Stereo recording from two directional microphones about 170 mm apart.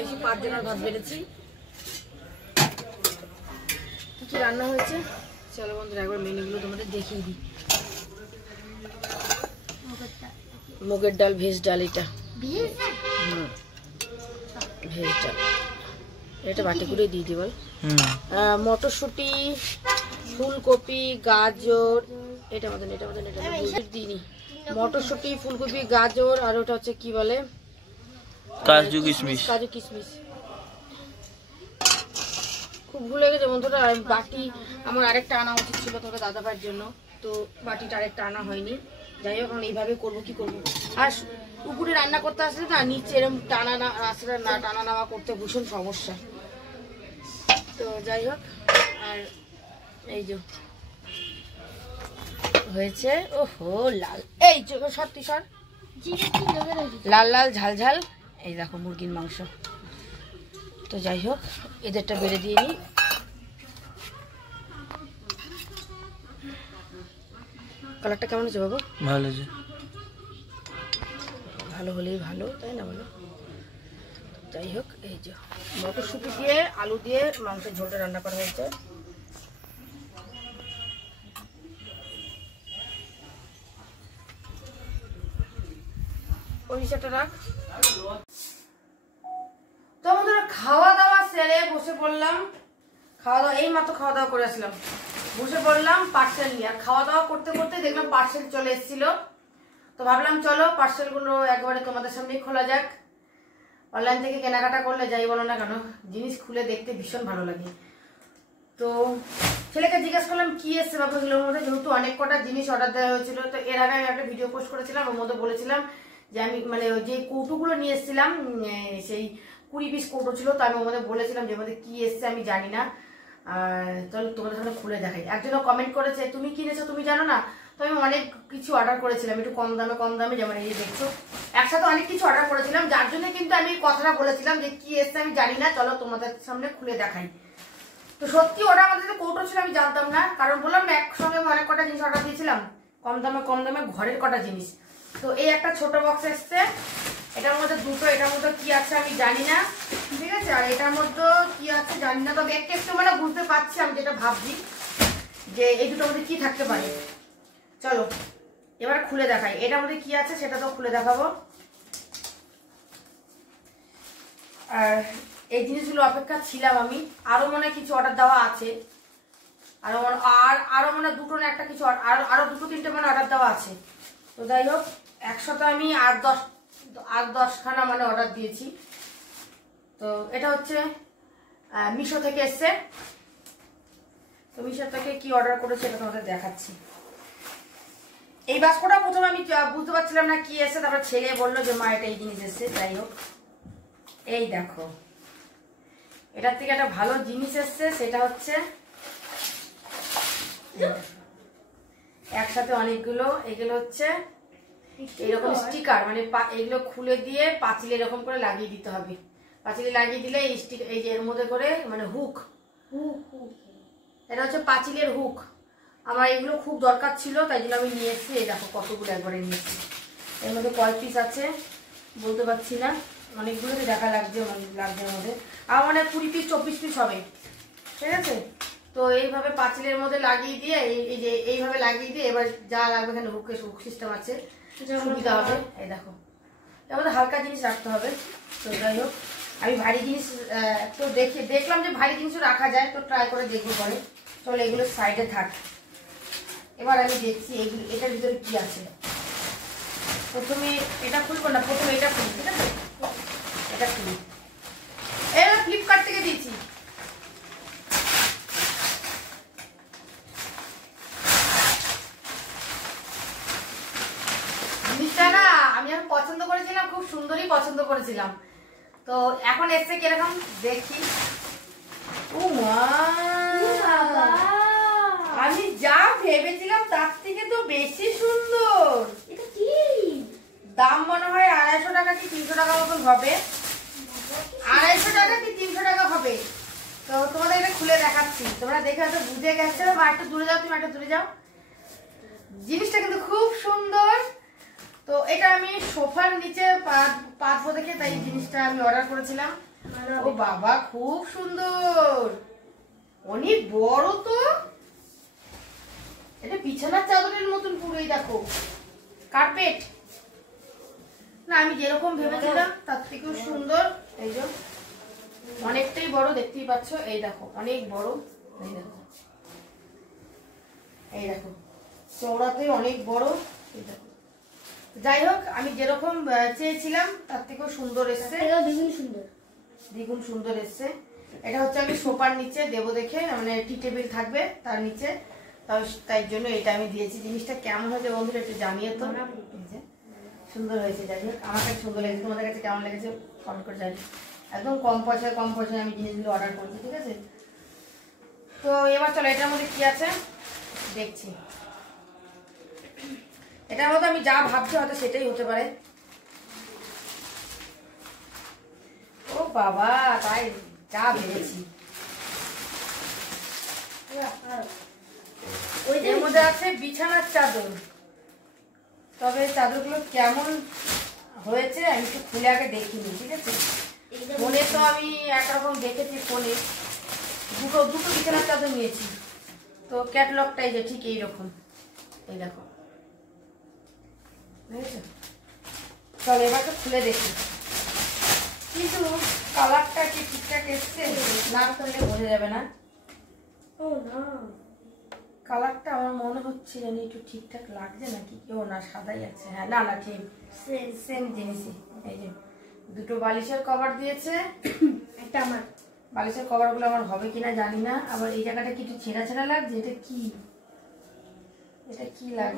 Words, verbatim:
পাঁচ জনের ভাত বেড়েছি। কি কি রান্না হয়েছে চলো বন্ধুরা একবার মেনুগুলো তোমাদের দেখিয়ে দিই। মুগের ডাল, ভেজ ডাল, এটা হুম ভেজ ডাল, এটা বাটি করে দিয়ে দিই বল। মটরশুঁটি, ফুলকপি, গাজর, এটা আমাদের এটা আমাদের এটা দিইনি। মটরশুঁটি, ফুলকপি, গাজর, আর ওটা হচ্ছে কি বলে কাজু কিশমিশ, কাজু কিশমিশ খুব ভুলে গেছে বন্ধুরা। বাটি আমার আরেকটা আনা উচিত ছিল তোকে দাদা ভাইয়ের জন্য, তো বাটিটা আরেকটা আনা হয়নি। যাই হোক আমি এইভাবে করবো, কি করবো। আর উপরে রান্না করতে আসলে না নিচে এরকম টানা না রাস্তাটা না টানা নামা করতে ভীষণ সমস্যা। তো যাই হোক, আর এই যে হয়েছে ওহো লাল, এই যে সত্যি সর লাল লাল ঝাল ঝাল, এই দেখো মুরগির মাংস। তো যাই হোক এদেরটা বেড়ে দিয়ে নিই। কালারটা কেমন হয়েছে বাবু? ভালো হয়েছে, ভালো হলেই ভালো, তাই না বলো? যাই হোক এই যে মটরশুঁটি দিয়ে আলু দিয়ে মাংসের ঝোলটা রান্না করা হয়েছে। পরিষ্কারটা রাখ। তো বন্ধুরা খাওয়া দাওয়া সেরে বসে পড়লাম। খাওয়া দাওয়া এই মাত্র খাওয়া দাওয়া করে আসলাম, বসে পড়লাম পার্সেল নিয়ে। আর খাওয়া দাওয়া করতে করতে দেখলাম পার্সেল চলে এসেছিল, তো ভাবলাম চলো পার্সেলগুলো একবারে তোমাদের সামনে খোলা যাক। অনলাইন থেকে কেনাকাটা করলে যাই বলো না কেন জিনিস খুলে দেখতে ভীষণ ভালো লাগে। তো ছেলেকে জিজ্ঞেস করলাম কি এসছে বাবু এগুলোর মধ্যে, যেহেতু অনেক কটা জিনিস অর্ডার দেওয়া হয়েছিল। তো এর আগে আমি একটা ভিডিও পোস্ট করেছিলাম, ওর মধ্যে বলেছিলাম যে আমি মানে যে কৌটোগুলো নিয়ে এসেছিলাম সেই কুড়ি পিস কৌটো ছিল, তো আমি ওর মধ্যে বলেছিলাম যে মধ্যে কি এসছে আমি জানি না। আর তাহলে তোমাদের সামনে খুলে দেখাই। একজনও কমেন্ট করেছে তুমি কিনেছো তুমি জানো না, তো আমি অনেক কিছু অর্ডার করেছিলাম একটু কম দামে কম দামে যেমন এই দেখছো একসাথে অনেক কিছু অর্ডার করেছিলাম, যার জন্য কিন্তু আমি কথাটা বলেছিলাম যে কি এসছে আমি জানি না, চলো তোমাদের সামনে খুলে দেখাই। তো সত্যি ওটা আমাদের যে কৌটো ছিল আমি জানতাম না, কারণ বললাম না একসঙ্গে অনেক কটা জিনিস অর্ডার দিয়েছিলাম কম দামে কম দামে ঘরের কটা জিনিস। তো এই একটা ছোট বক্স এসছে, এটার মধ্যে দুটো, এটার মধ্যে কি আছে আমি জানি না, ঠিক আছে। আর এটার মধ্যে কি আছে জানি না, তবে একটু একটু মানে বুঝতে পারছি আমি যেটা ভাবছি যে এই দুটোর মধ্যে কি থাকতে পারে। চলো এবার খুলে দেখাই এটার মধ্যে কি আছে, সেটা তো খুলে দেখাবো। আর এই জিনিসগুলো অপেক্ষা ছিলাম আমি, আরো মনে কিছু অর্ডার দেওয়া আছে, আরো আর আরো মনে দুটো না একটা কিছু আরো আরো দুটো তিনটে মানে অর্ডার দেওয়া আছে। তো যাই হোক একসাথে আমি আট দশ আট দশখানা মানে অর্ডার দিয়েছি। তো এটা হচ্ছে মিশো থেকে এসছে। তো মিশো থেকে কি অর্ডার করেছে এটা তোমাদের দেখাচ্ছি। এই বাস্কটা প্রথমে আমি বুঝতে পারছিলাম না কি এসছে, তারপর ছেলে বললো যে মা এটা এই জিনিস এসছে। যাই হোক এই দেখো এটার থেকে একটা ভালো জিনিস এসছে, সেটা হচ্ছে একসাথে অনেকগুলো, এগুলো হচ্ছে এরকম স্টিকার, মানে এগুলো খুলে দিয়ে পাঁচিলে এরকম করে লাগিয়ে দিতে হবে। পাঁচিলে লাগিয়ে দিলে এই স্টিকার এই যে এর মধ্যে করে মানে হুক এটা হচ্ছে পাঁচিলের হুক। আমার এগুলো খুব দরকার ছিল, তাই জন্য আমি নিয়ে এসেছি। এই দেখো কতগুলো একবারে নিয়েছি। এর মধ্যে কয় পিস আছে বলতে পারছি না, অনেকগুলো দেখা লাগছে লাগছে এর মধ্যে। আর মানে কুড়ি পিস চব্বিশ পিস হবে, ঠিক আছে। তো এইভাবে পাঁচিলের মধ্যে লাগিয়ে দিয়ে এই যে এইভাবে লাগিয়ে দিয়ে এবার যা লাগবে এখানে হুক হুক সিস্টেম আছে, সুবিধা হবে। এই দেখো এর মধ্যে হালকা জিনিস রাখতে হবে। তো যাই হোক আমি ভারী জিনিস তো দেখে দেখলাম যে ভারী জিনিসও রাখা যায়, তো ট্রাই করে দেখবো পরে। চলো এগুলো সাইডে থাক। এবার আমি দেখছি এগুলো এটার ভিতরে কি আছে। প্রথমে এটা খুলবো না, প্রথমে এটা খুলি, ঠিক আছে। এটা খুলি, এটা ফ্লিপকার্ট থেকে দিয়েছি। জিনিসটা না আমি এখন পছন্দ করেছিলাম, খুব সুন্দরই পছন্দ করেছিলাম। তো এখন এসছে কিরকম দেখি। ও মা, আমি যা ভেবেছিলাম তার থেকে তো বেশি সুন্দর। এটা কি দাম মনে হয় আড়াইশো টাকা কি তিনশো টাকা মতন হবে, আড়াইশো টাকা কি তিনশো টাকা হবে। তো তোমাদের এটা খুলে দেখাচ্ছি, তোমরা দেখে হয়তো বুঝে গেছো। বা একটু দূরে যাও, তুমি একটু দূরে যাও। জিনিসটা কিন্তু খুব সুন্দর। তো এটা আমি সোফার নিচে পাতবো দেখে তাই জিনিসটা আমি অর্ডার করেছিলাম। ও বাবা খুব সুন্দর, অনেক বড়। তো এটা বিছানার চাদরের মতন পুরোই দেখো, কার্পেট না। আমি যেরকম ভেবেছিলাম তার থেকেও সুন্দর। এই যে অনেকটাই বড়, দেখতেই পাচ্ছ। এই দেখো অনেক বড়। এই দেখো এই দেখো চওড়াতে অনেক বড়। এই দেখো যাই হোক আমি যেরকম চেয়েছিলাম তার থেকেও সুন্দর এসছে, দ্বিগুণ সুন্দর দ্বিগুণ সুন্দর এসছে। এটা হচ্ছে আমি সোফার নিচে দেবো দেখে, মানে টি টেবিল থাকবে তার নিচে, তাই জন্য এটা আমি দিয়েছি। জিনিসটা কেমন হয়েছে বন্ধুরা একটু জানিয়ে তো। সুন্দর হয়েছে, যাই হোক আমার কাছে সুন্দর লেগেছে। তোমাদের কাছে কেমন লেগেছে কমেন্ট করে জানি। একদম কম পয়সায় কম পয়সায় আমি জিনিসগুলো অর্ডার করছি, ঠিক আছে। তো এবার চলো এটার মধ্যে কি আছে দেখছি। এটার মধ্যে আমি যা ভাবছি হয়তো সেটাই হতে পারে। ও বাবা, তাই যা ভেবেছি। এর মধ্যে আছে বিছানার চাদর। তবে চাদরগুলো কেমন হয়েছে আমি একটু খুলে আগে দেখিনি, ঠিক আছে। ফোনে তো আমি একরকম দেখেছি, ফোনে দুটো দুটো বিছানার চাদর নিয়েছি। তো ক্যাটালগটাই যে ঠিক এইরকম। এই দেখো বুঝেছো। চলো এবার তো খুলে দেখি, কিন্তু কালারটা কি ঠিকঠাক এসছে না করলে বোঝা যাবে না। ও না, কালারটা আমার মনে হচ্ছে জানি একটু ঠিকঠাক লাগছে নাকি। কেউ না সাদাই আছে। হ্যাঁ না না ঠিক সেম সেম জিনিসই। এই যে দুটো বালিশের কভার দিয়েছে, একটা আমার। বালিশের কভারগুলো আমার হবে কিনা জানি না। আবার এই জায়গাটা কি একটু ছেঁড়া ছেঁড়া লাগছে। এটা কি এটা কি লাগছে?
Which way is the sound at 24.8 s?
30° left (ahead or behind).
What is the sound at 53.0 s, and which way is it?
Speech, 10° left (ahead or behind).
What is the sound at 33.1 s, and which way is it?
A woman's voice, 30° left (ahead or behind).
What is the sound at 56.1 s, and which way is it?
Speech, 10° right (ahead or behind).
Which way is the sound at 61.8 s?
5° right (ahead or behind).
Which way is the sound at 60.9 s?
5° left (ahead or behind).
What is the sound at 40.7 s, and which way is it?
Cutlery, 10° left (ahead or behind).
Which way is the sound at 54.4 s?
30° left (ahead or behind).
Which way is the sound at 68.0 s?
15° left (ahead or behind).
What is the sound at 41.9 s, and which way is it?
A woman's voice, 10° left (ahead or behind).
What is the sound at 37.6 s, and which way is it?
Speech, centre (ahead or behind).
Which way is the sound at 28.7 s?
5° left (ahead or behind).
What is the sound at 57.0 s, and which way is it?
Speech, 10° left (ahead or behind).